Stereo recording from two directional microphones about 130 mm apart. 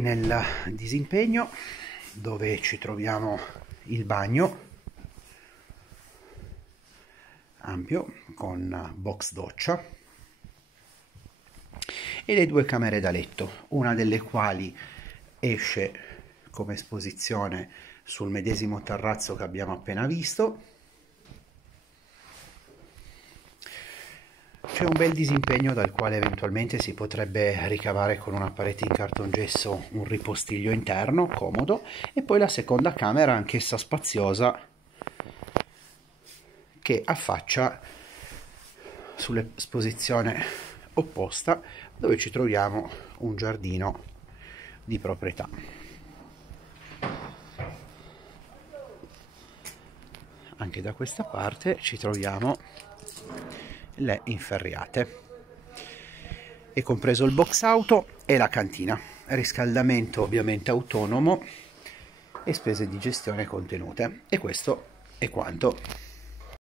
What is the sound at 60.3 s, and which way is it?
Speech, 40° left (ahead or behind).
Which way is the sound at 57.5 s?
5° left (ahead or behind).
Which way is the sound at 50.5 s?
30° left (ahead or behind).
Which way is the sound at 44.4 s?
30° left (ahead or behind).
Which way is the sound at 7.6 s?
20° left (ahead or behind).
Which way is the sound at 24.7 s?
30° left (ahead or behind).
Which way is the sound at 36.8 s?
35° left (ahead or behind).